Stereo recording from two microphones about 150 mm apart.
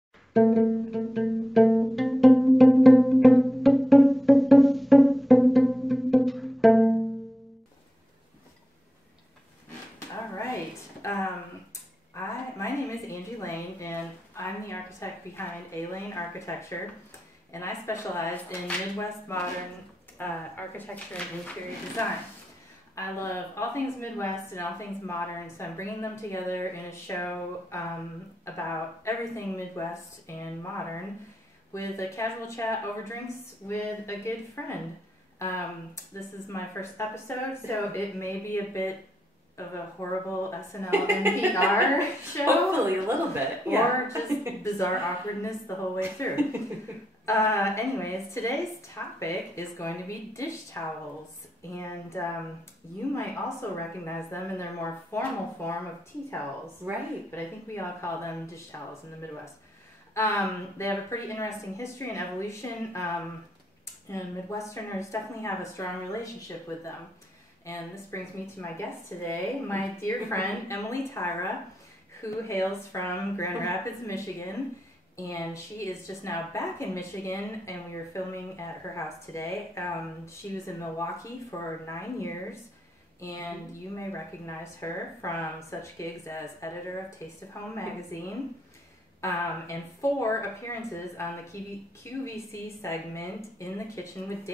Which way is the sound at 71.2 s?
20° left (ahead or behind).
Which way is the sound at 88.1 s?
20° left (ahead or behind).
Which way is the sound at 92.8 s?
20° left (ahead or behind).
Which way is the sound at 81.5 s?
15° left (ahead or behind).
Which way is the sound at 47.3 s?
20° left (ahead or behind).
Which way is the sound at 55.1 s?
15° left (ahead or behind).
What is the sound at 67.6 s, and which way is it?
A woman's voice, 20° left (ahead or behind).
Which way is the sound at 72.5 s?
20° left (ahead or behind).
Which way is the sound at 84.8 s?
20° left (ahead or behind).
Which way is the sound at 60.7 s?
20° left (ahead or behind).